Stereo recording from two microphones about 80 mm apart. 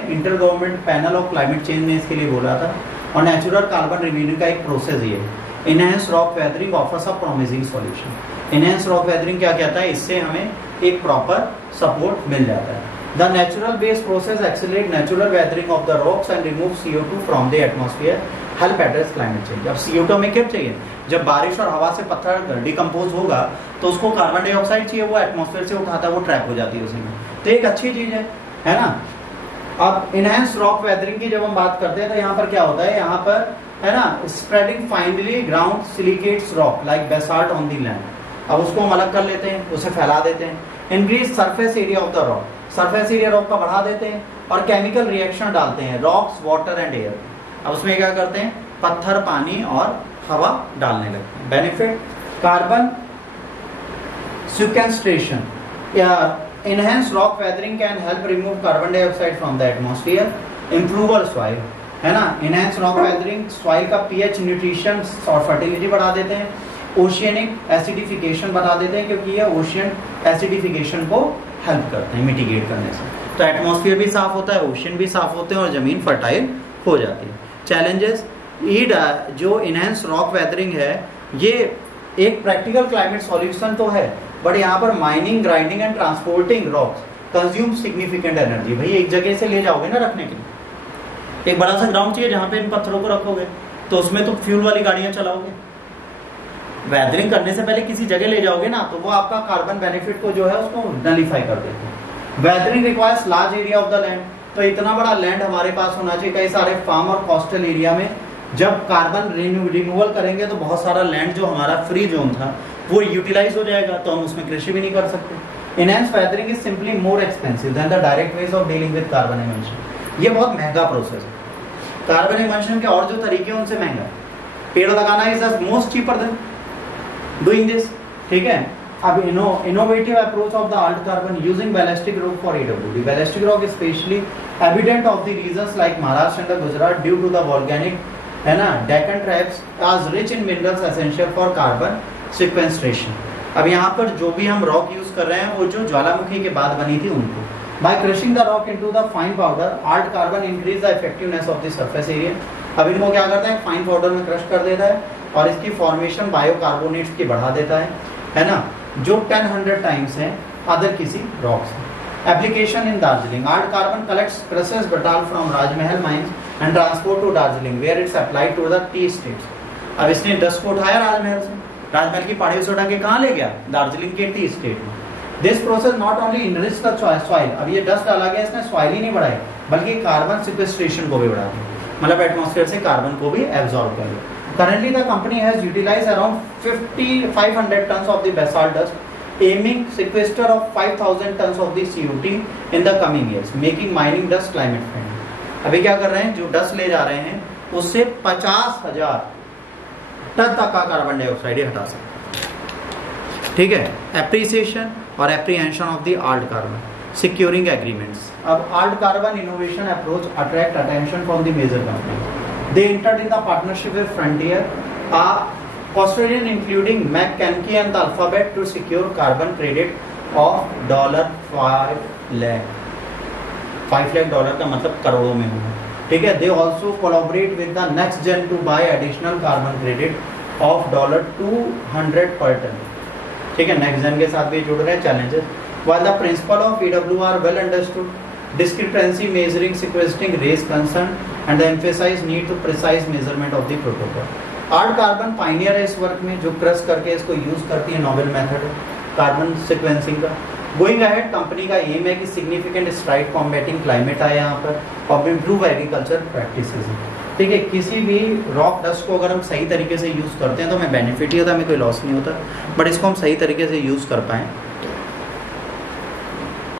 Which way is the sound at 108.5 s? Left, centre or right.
Left.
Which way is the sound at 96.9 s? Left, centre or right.
Centre.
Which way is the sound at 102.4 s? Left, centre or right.
Left.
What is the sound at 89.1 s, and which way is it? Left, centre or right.
Speech, right.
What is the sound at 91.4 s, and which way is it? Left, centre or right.
Speech, right.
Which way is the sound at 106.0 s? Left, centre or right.
Right.